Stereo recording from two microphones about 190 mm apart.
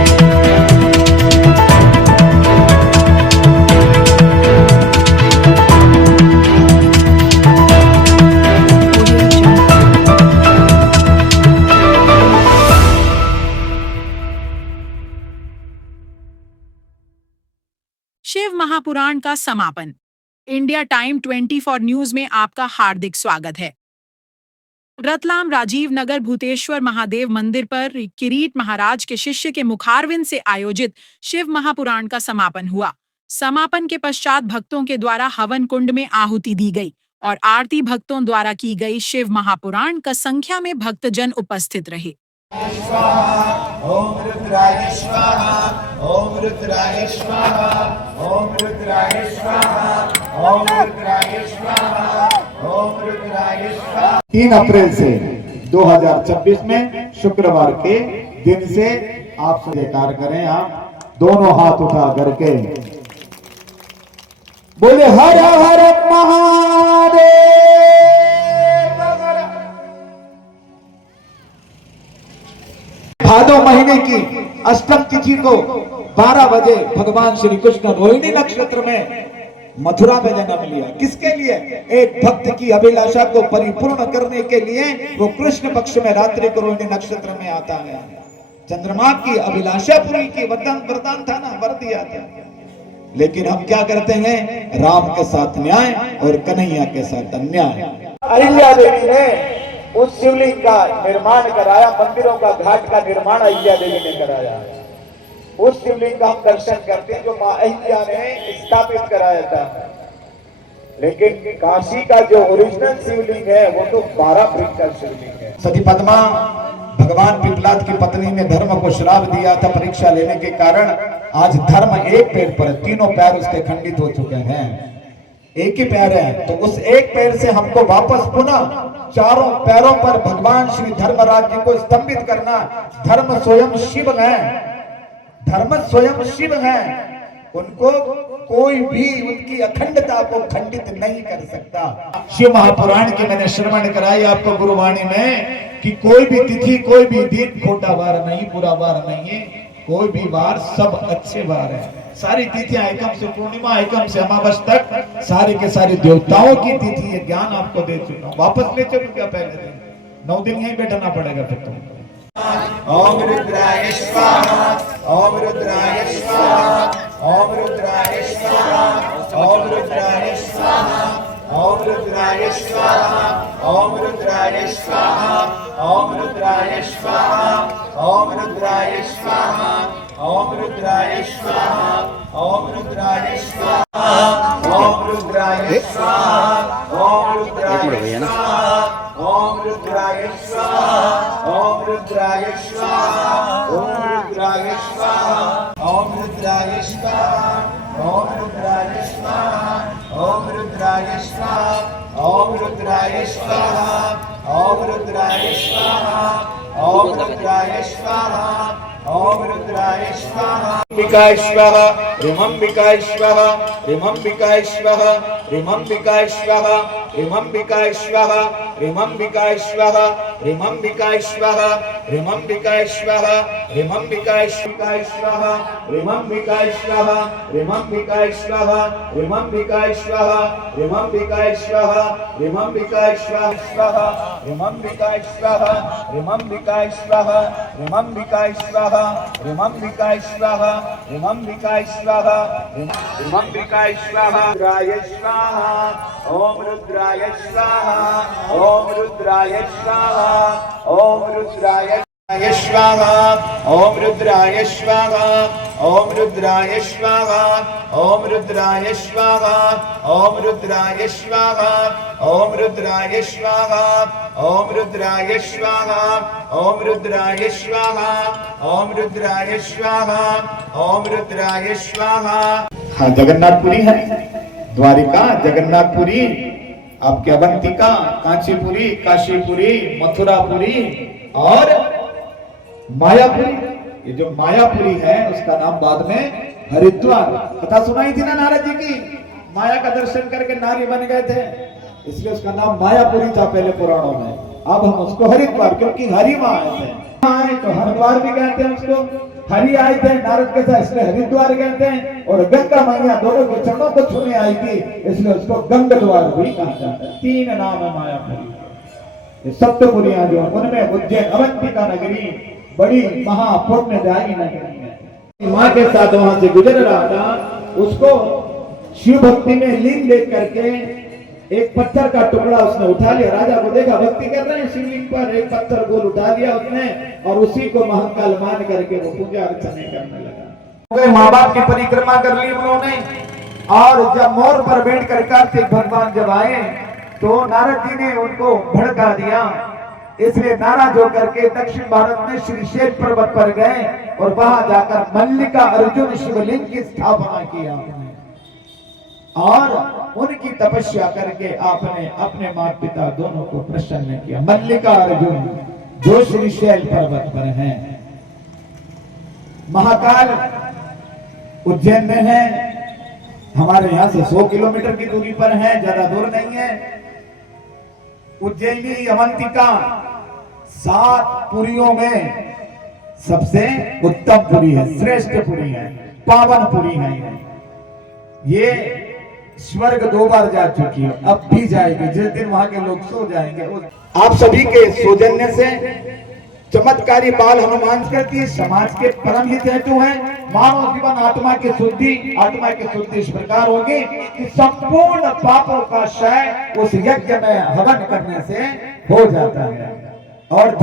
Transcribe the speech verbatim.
शिव महापुराण का समापन। India time चौबीस न्यूज में आपका हार्दिक स्वागत है। रतलाम राजीव नगर भूतेश्वर महादेव मंदिर पर किरीट महाराज के शिष्य के मुखारविंद से आयोजित शिव महापुराण का समापन हुआ। समापन के पश्चात भक्तों के द्वारा हवन कुंड में आहुति दी गई और आरती भक्तों द्वारा की गई। शिव महापुराण का संख्या में भक्तजन उपस्थित रहे। ओम रुद्राय स्वाहा, ओम रुद्राय स्वाहा, ओम रुद्राय स्वाहा, ओम रुद्राय स्वाहा, ओम रुद्राय स्वाहा। तीन अप्रैल से दो हज़ार छब्बीस में शुक्रवार के दिन से आप स्वीकार करें। आप दोनों हाथ उठा करके बोले हर हर महादेव। भादो महीने की अष्टम तिथि को बारह बजे भगवान श्री कृष्ण रोहिणी नक्षत्र में मथुरा में जन्म लिया। किसके लिए? एक भक्त की अभिलाषा को परिपूर्ण करने के लिए वो कृष्ण पक्ष में रात्रि को रोहिणी नक्षत्र में आता है। चंद्रमा की अभिलाषा पूरी की, वरदान वरदान था ना, वर दिया था। लेकिन हम क्या करते हैं? राम के साथ न्याय और कन्हैया के साथ अन्याय। अहिल्या देवी ने उस शिवलिंग का निर्माण कराया, मंदिरों का घाट का निर्माण अहिल्या देवी ने कराया। उस शिवलिंग का हम दर्शन करते हैं जो मां अहिल्या ने स्थापित कराया था। लेकिन काशी का जो ओरिजिनल शिवलिंग है वो तो बारह फीट का शिवलिंग है। सती पद्मा भगवान पिपलाद की पत्नी ने धर्म को श्राप दिया था परीक्षा लेने के कारण। आज धर्म एक पैर पर, तीनों पैर उसके खंडित हो चुके हैं, एक ही पैर है। तो उस एक पैर से हमको वापस पुनः चारों पैरों पर भगवान श्री धर्मराज जी को स्तंभित करना। धर्म स्वयं शिव है, धर्म स्वयं शिव है, उनको कोई भी उनकी अखंडता को खंडित नहीं कर सकता। शिव महापुराण की मैंने श्रवण कराई आपको गुरुवाणी में कि कोई भी तिथि, कोई भी दिन खोटा वार नहीं, बुरा वार नहीं है। कोई भी वार सब अच्छे वार है। सारी तिथियां एकम से पूर्णिमा, एकम से अमावस तक सारी के सारी देवताओं की तिथि है। ज्ञान आपको दे चुका हूं, वापस ले चलूंगा पहले दिन, नौ दिन यहीं बैठना पड़ेगा फिर तुमको। ओम रुद्राय स्वाहा, ओम रुद्राय स्वाहा, ओम रुद्राय स्वाहा, ओम रुद्राय स्वाहा, ओम रुद्राय स्वाहा, ओम रुद्राय स्वाहा, ओम रुद्राय स्वाहा, ओम रुद्राय स्वाहा, ओम रुद्राय स्वाहा, ओम रुद्राय स्वाहा, ओम रुद्राय स्वाहा, ओम रुद्राय स्वाहा, ओम रुद्राय स्वाहा, ओम रुद्राय स्वाहा, ओम रुद्राय स्वाहा, ओम रुद्राय स्वाहा, ओम रुद्राय स्वाहा, ओम रुद्राय स्वाहा, ओम रुद्राय स्वाहा, ओम रुद्राय स्वाहा, ओम रुद्राय स्वाहा। ओम रुद्राय स्वाहा अंबिकाय स्वाहा ह्रीमंबिकाय स्वाहा ह्रीमंबिकाय स्वाहा ह्रीमंबिकाय स्वाहा ह्रीमंबिकाय स्वाहा ह्रीमंबिकाय स्वाहा ह्रीमंबिकाय स्वाहा ह्रीमंबिकाय स्वाहा ह्रीमंबिकाय स्वाहा ह्रीमंबिकाय स्वाहा ह्रीमंबिकाय स्वाहा ह्रीमंबिकाय स्वाहा ह्रीमंबिकाय स्वाहा ह्रीमंबिकाय स्वाहा ह्रीमंबिकाय स्वाहा ह्रीमंबिकाय स्वाहा ह्रीमंबिकाय स्वाहा ह्रीमंबिकाय स्वाहा ह्रीमंबिकाय स्वाहा ह्रीमंबिकाय स्वाहा रुद्राय स्वाहा ओम रुद्राय स्वाहा ओम रुद्राय स्वाहा ओम रुद्राय स्वाहा ओम रुद्राय स्वाहा ओम रुद्राय स्वाहा ओम रुद्राय स्वाहा ओम रुद्राय स्वाहा ओम रुद्राय स्वाहा ओम रुद्राय स्वाहा ओम रुद्राय स्वाहा ओम रुद्राय स्वाहा ओम रुद्राय स्वाहा। हाँ, जगन्नाथपुरी है, द्वारिका, जगन्नाथपुरी, आपके अवंतिका, कांचीपुरी, काशीपुरी, मथुरापुरी और मायापुरी। ये जो मायापुरी है उसका नाम बाद में हरिद्वार। कथा सुनाई थी ना नारद जी की, माया का दर्शन करके नारी बन गए थे, इसलिए उसका नाम मायापुरी था पहले पुराणों में। अब हम उसको हरिद्वार, क्योंकि हरि वहां आए थे, आए तो हरिद्वार भी कहते हैं उसको। हरि आए थे नारद के साथ, इसलिए हरिद्वार कहते हैं। और गंगा मैया दोनों के चरणों को छूने आई थी, इसलिए उसको गंगद्वार भी कहा जाता है। तीन नाम है मायापुरी। ये सप्तपुरियां जो उनमें उज्जैन अवंतिका नगरी बड़ी महापुण्यदायी नगरी है। माँ के साथ वहां से गुजर रहा था, उसको शिव भक्ति में लीन देख करके एक पत्थर का टुकड़ा उसने उठा लिया। राजा को देखा भक्ति कर रहे हैं शिवलिंग पर, एक पत्थर गोल उठा लिया उसने और उसी को महाकाल मान करके वो पूजा अर्चना करने लगा। माँ बाप की परिक्रमा कर ली उन्होंने, और जब मोर पर बैठ कर कार्तिक भगवान जब आए तो नारद जी ने उनको भड़का दिया, इसलिए नाराज होकर के दक्षिण भारत में श्रीशैल पर्वत पर गए और वहां जाकर मल्लिका अर्जुन शिवलिंग की स्थापना किया और उनकी तपस्या करके आपने अपने माता पिता दोनों को प्रसन्न किया। मल्लिका अर्जुन जो श्रीशैल पर्वत पर हैं। महाकाल उज्जैन में है, हमारे यहाँ से सौ किलोमीटर की दूरी पर है, ज्यादा दूर नहीं है। उज्जैनी अवंतिका सात पुरियों में सबसे उत्तम पुरी है, श्रेष्ठ पुरी है, पावन पुरी है। ये स्वर्ग दो बार जा चुकी है, अब भी जाएगी। जिस दिन वहां के लोग सो जाएंगे, आप सभी के सौजन्य से चमत्कारी बाल हनुमान करती है, समाज के परम हित हेतु है। मानव जीवन आत्मा की शुद्धि, आत्मा की शुद्धि इस प्रकार होगी कि संपूर्ण पापों का क्षय उस यज्ञ में हवन करने से हो जाता है। और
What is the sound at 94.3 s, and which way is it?
A man's voice, 40° left (ahead or behind).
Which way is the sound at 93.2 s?
40° left (ahead or behind).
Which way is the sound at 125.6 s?
40° left (ahead or behind).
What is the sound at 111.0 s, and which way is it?
A man's voice, 45° left (ahead or behind).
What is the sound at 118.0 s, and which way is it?
A man's voice, 40° left (ahead or behind).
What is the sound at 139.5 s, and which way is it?
A man's voice, 35° left (ahead or behind).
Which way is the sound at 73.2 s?
25° left (ahead or behind).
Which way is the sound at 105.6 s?
45° left (ahead or behind).